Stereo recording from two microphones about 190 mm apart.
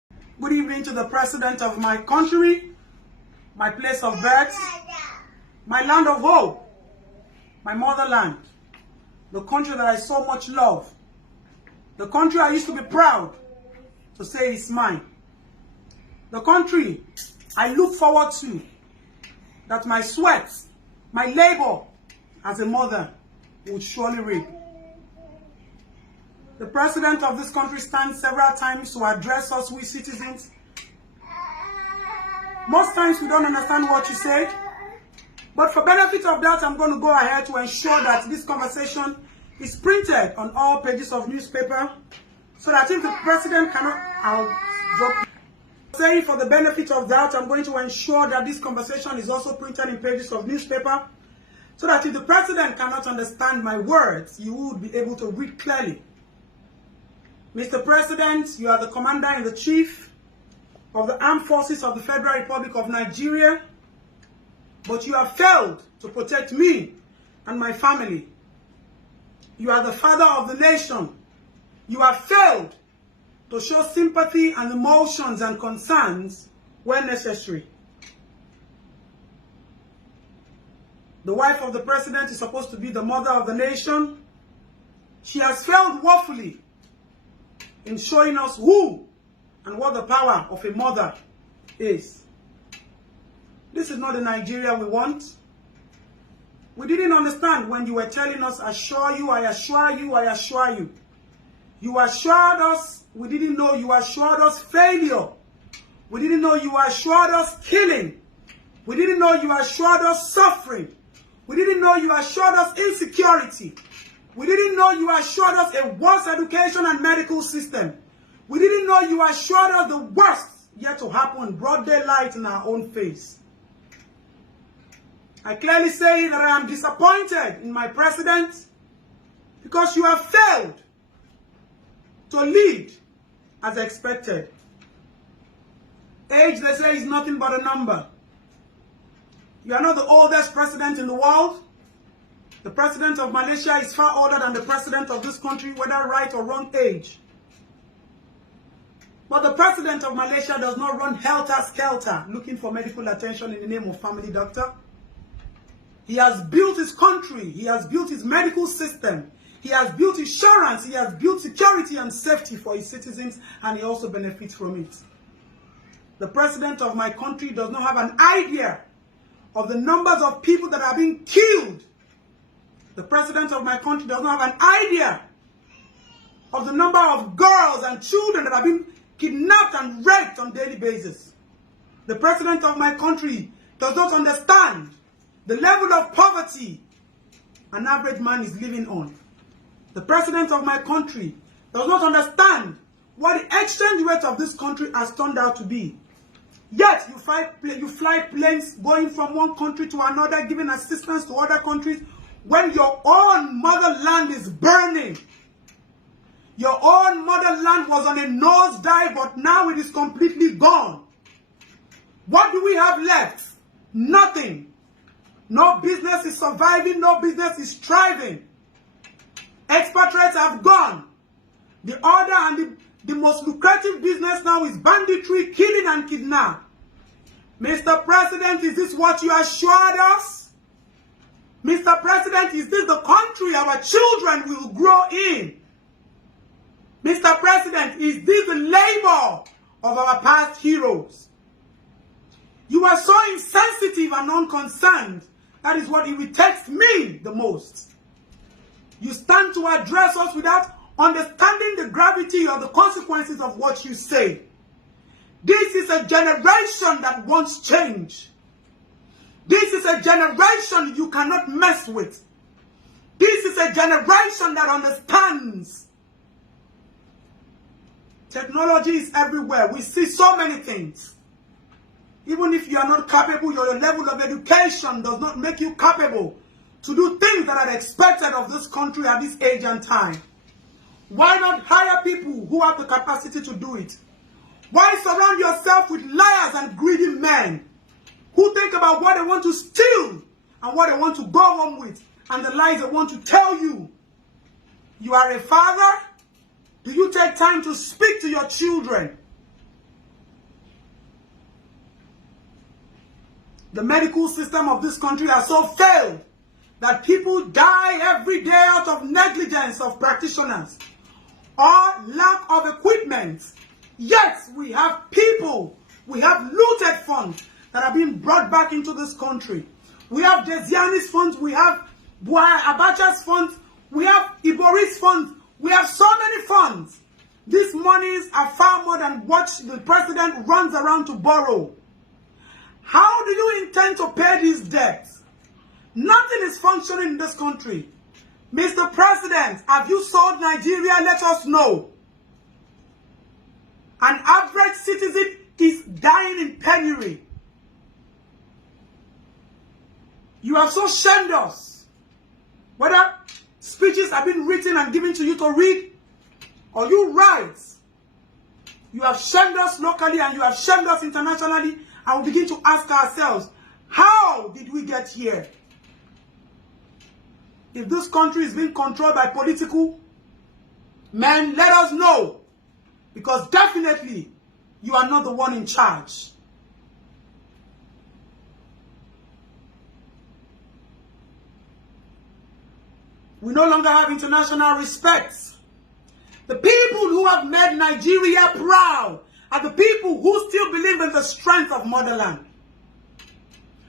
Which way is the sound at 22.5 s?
15° right (ahead or behind).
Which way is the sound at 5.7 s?
20° right (ahead or behind).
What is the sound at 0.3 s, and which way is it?
Speech, 15° right (ahead or behind).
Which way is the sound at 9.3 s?
15° right (ahead or behind).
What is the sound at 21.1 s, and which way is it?
Speech, 15° right (ahead or behind).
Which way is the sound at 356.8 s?
20° right (ahead or behind).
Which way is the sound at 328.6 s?
15° right (ahead or behind).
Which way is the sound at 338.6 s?
15° right (ahead or behind).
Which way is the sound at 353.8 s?
20° right (ahead or behind).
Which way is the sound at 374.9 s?
15° right (ahead or behind).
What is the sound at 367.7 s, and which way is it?
Speech, 20° right (ahead or behind).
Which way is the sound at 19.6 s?
15° right (ahead or behind).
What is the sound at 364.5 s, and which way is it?
Speech, 15° right (ahead or behind).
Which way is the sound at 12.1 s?
20° right (ahead or behind).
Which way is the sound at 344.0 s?
15° right (ahead or behind).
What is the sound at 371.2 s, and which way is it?
A man's voice, 20° right (ahead or behind).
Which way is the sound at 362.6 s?
20° right (ahead or behind).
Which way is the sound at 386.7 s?
20° right (ahead or behind).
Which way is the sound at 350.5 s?
15° right (ahead or behind).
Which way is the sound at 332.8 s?
20° right (ahead or behind).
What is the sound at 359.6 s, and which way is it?
Speech, 20° right (ahead or behind).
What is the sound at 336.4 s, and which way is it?
Speech, 15° right (ahead or behind).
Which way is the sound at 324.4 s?
20° right (ahead or behind).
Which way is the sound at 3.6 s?
15° right (ahead or behind).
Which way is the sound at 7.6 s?
15° right (ahead or behind).